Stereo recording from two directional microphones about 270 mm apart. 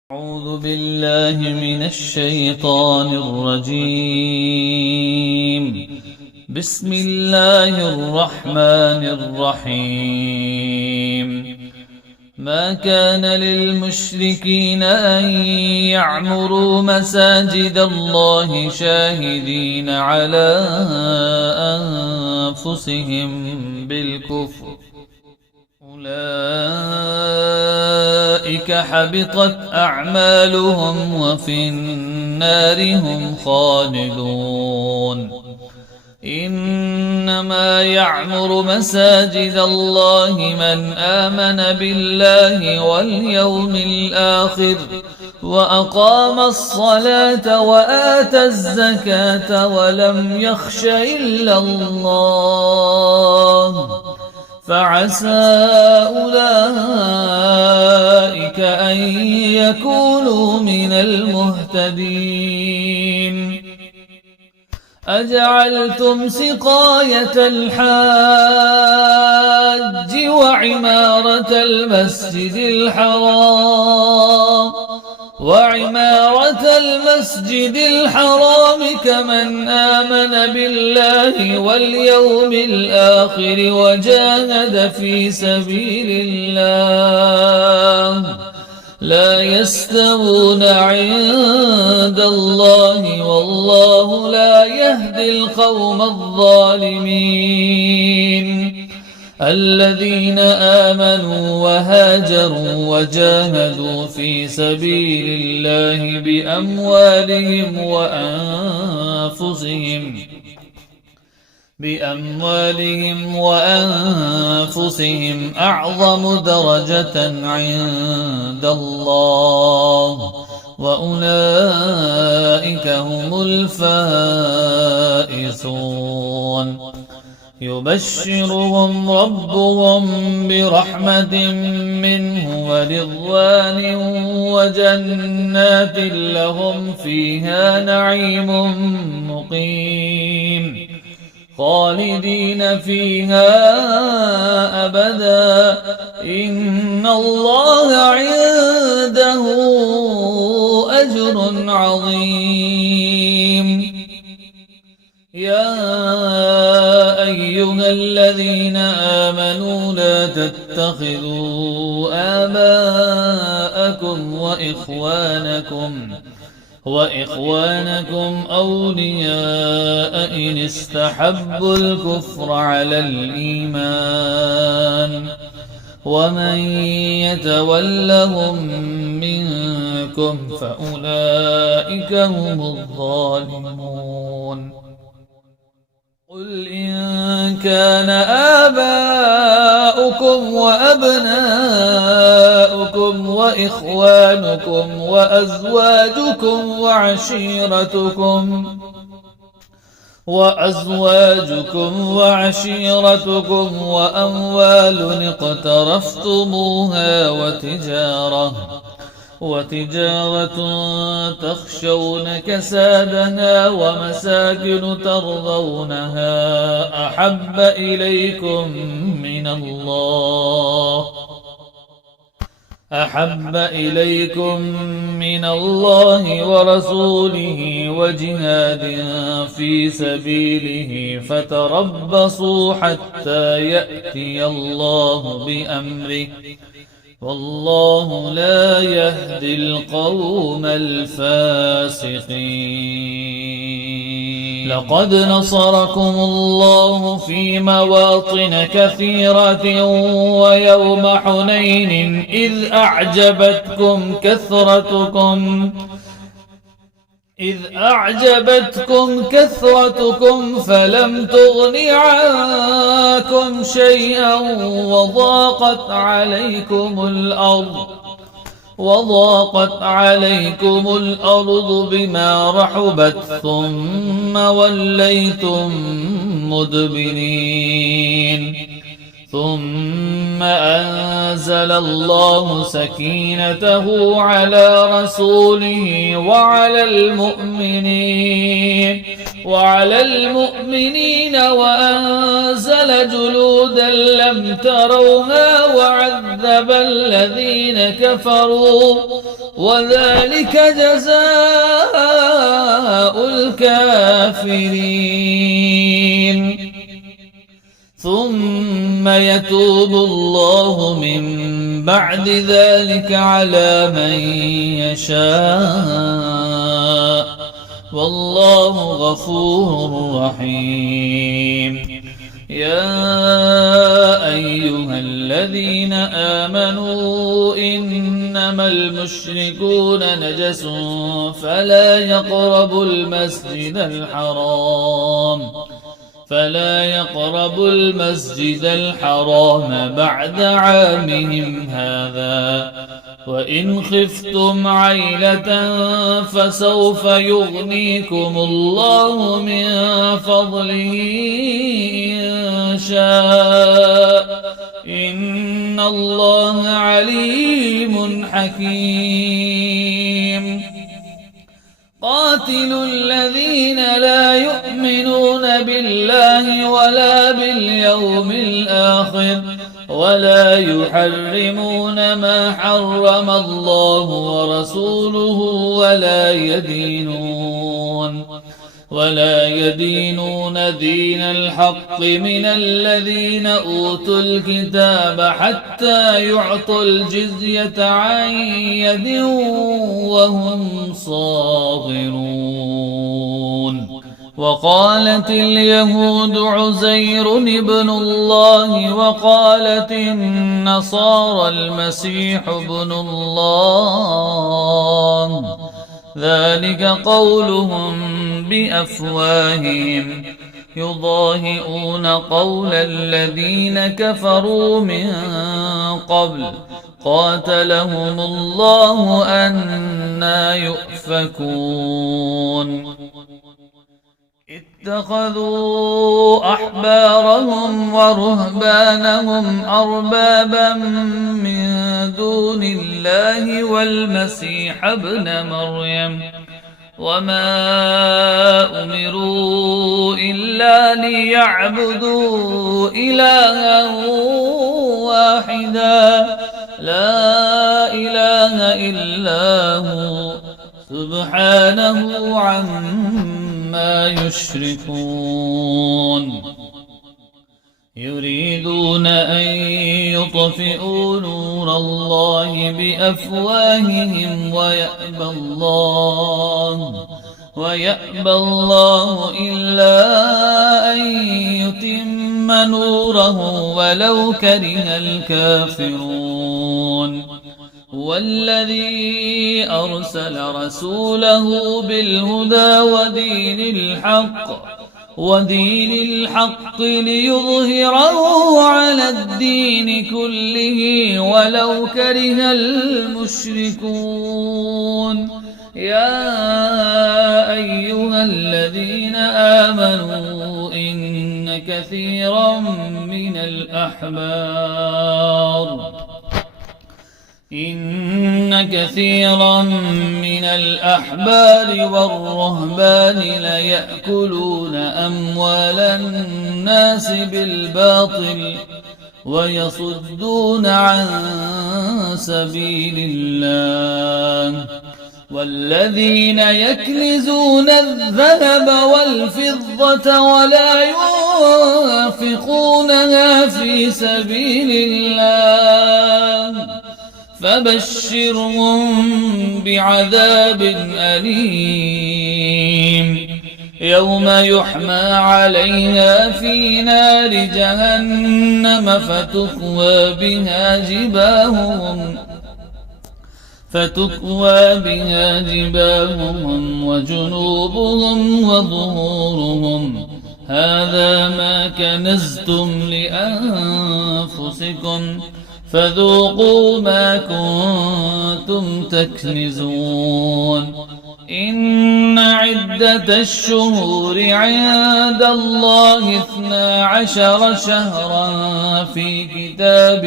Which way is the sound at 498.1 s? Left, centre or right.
Centre.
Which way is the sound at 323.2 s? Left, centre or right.
Centre.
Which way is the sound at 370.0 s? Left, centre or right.
Centre.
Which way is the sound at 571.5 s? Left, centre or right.
Right.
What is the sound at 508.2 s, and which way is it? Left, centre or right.
Mantra, centre.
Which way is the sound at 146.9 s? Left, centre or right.
Centre.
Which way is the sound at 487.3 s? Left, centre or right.
Centre.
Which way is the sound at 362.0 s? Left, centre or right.
Centre.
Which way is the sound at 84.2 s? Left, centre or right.
Centre.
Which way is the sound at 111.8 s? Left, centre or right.
Centre.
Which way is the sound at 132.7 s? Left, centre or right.
Centre.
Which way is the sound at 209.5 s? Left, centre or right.
Centre.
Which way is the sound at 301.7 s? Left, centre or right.
Centre.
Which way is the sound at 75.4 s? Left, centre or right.
Centre.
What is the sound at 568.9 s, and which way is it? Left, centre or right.
Mantra, centre.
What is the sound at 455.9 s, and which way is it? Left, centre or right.
Mantra, right.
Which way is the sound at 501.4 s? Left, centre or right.
Centre.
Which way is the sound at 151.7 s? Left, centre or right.
Centre.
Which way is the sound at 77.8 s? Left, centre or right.
Centre.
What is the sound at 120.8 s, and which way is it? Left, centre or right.
Mantra, centre.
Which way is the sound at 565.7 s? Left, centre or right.
Centre.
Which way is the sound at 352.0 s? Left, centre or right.
Right.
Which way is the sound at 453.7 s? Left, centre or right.
Centre.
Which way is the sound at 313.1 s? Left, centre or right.
Centre.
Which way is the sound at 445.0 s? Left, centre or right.
Centre.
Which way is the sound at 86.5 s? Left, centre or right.
Centre.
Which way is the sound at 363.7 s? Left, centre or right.
Centre.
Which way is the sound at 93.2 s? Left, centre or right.
Centre.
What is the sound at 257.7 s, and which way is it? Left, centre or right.
Speech, centre.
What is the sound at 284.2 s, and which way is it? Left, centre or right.
Mantra, centre.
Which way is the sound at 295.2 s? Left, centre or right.
Right.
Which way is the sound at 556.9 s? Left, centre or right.
Centre.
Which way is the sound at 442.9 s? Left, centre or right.
Centre.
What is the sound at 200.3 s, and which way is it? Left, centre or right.
Mantra, centre.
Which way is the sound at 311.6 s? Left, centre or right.
Centre.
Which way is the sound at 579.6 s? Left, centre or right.
Centre.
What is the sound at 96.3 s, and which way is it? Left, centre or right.
Mantra, centre.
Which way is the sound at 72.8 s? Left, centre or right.
Centre.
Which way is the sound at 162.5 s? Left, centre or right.
Centre.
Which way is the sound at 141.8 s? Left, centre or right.
Centre.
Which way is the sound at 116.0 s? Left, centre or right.
Centre.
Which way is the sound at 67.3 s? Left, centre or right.
Centre.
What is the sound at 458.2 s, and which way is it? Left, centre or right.
Mantra, centre.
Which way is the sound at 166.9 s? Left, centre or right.
Centre.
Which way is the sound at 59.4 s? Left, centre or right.
Centre.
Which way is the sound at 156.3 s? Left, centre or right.
Centre.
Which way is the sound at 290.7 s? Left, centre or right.
Centre.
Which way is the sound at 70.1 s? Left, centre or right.
Centre.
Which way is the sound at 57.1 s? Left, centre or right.
Centre.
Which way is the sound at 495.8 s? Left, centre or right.
Centre.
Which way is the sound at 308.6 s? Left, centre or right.
Centre.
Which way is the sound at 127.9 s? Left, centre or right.
Centre.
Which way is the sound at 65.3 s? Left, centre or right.
Centre.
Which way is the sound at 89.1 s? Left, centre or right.
Centre.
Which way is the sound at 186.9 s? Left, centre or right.
Centre.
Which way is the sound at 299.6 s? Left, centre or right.
Centre.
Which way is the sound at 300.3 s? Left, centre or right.
Centre.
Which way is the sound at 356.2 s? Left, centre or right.
Centre.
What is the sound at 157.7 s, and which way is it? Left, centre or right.
Mantra, centre.